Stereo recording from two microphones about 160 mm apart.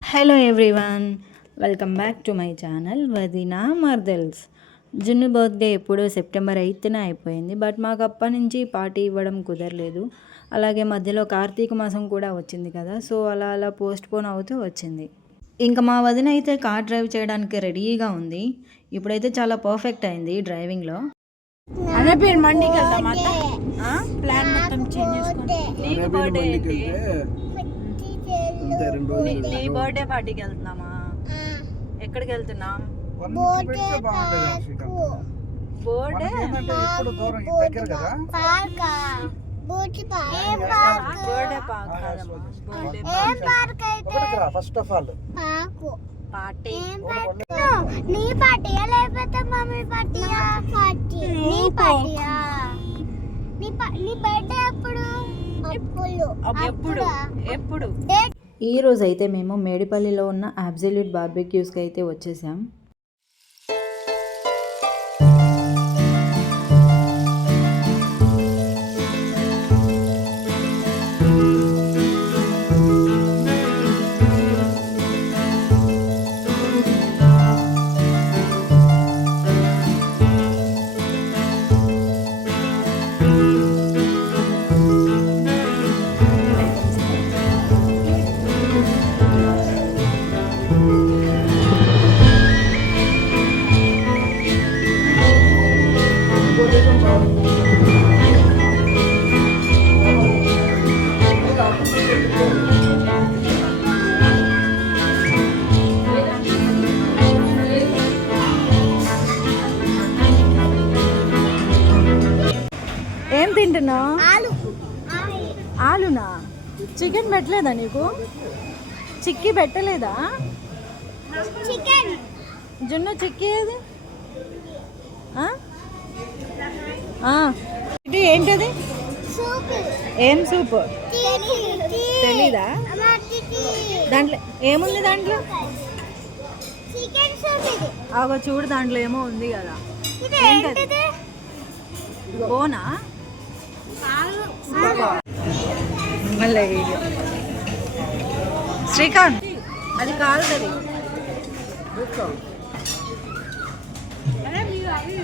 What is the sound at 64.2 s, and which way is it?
Music, centre (ahead or behind).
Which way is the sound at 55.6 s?
30° right (ahead or behind).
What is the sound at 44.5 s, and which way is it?
Speech, 55° right (ahead or behind).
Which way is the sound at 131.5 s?
45° left (ahead or behind).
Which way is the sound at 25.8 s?
10° right (ahead or behind).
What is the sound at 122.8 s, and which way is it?
Speech, 25° left (ahead or behind).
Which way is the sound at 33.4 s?
25° right (ahead or behind).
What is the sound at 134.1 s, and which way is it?
Speech, 50° right (ahead or behind).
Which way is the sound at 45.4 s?
30° right (ahead or behind).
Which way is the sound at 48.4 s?
5° left (ahead or behind).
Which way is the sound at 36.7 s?
25° right (ahead or behind).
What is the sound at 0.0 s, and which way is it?
A woman's voice, 45° left (ahead or behind).